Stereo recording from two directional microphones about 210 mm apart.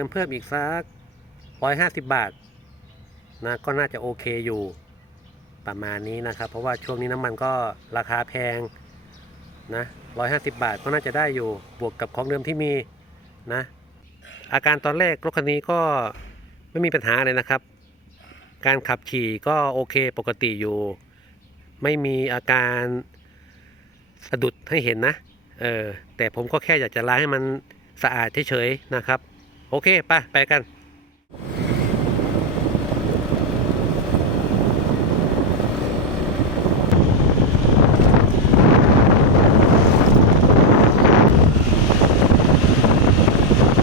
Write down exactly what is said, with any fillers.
เพิ่มอีกสักร้อยห้าสิบบาทนะก็น่าจะโอเคอยู่ประมาณนี้นะครับเพราะว่าช่วงนี้น้ำมันก็ราคาแพงนะร้อยห้าสิบบาทก็น่าจะได้อยู่บวกกับของเดิมที่มีนะอาการตอนแรกรถคันนี้ก็ไม่มีปัญหาเลยนะครับการขับขี่ก็โอเคปกติอยู่ไม่มีอาการสะดุดให้เห็นนะเออแต่ผมก็แค่อยากจะล้างให้มันสะอาดเฉยๆนะครับโอเคไปไปกัน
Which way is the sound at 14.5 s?
20° left (ahead or behind).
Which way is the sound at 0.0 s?
15° left (ahead or behind).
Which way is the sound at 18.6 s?
20° left (ahead or behind).